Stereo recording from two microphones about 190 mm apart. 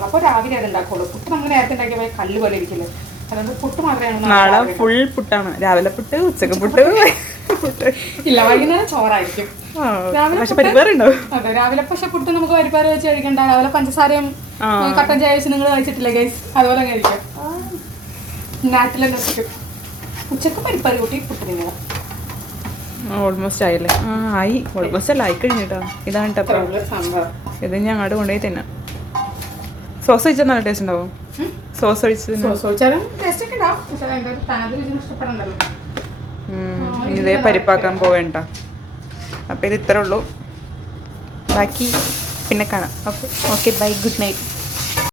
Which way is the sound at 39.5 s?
Centre (ahead or behind).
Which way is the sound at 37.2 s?
5° left (ahead or behind).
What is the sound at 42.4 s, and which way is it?
A woman's voice, centre (ahead or behind).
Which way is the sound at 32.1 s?
15° right (ahead or behind).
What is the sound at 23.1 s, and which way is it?
Speech, 5° left (ahead or behind).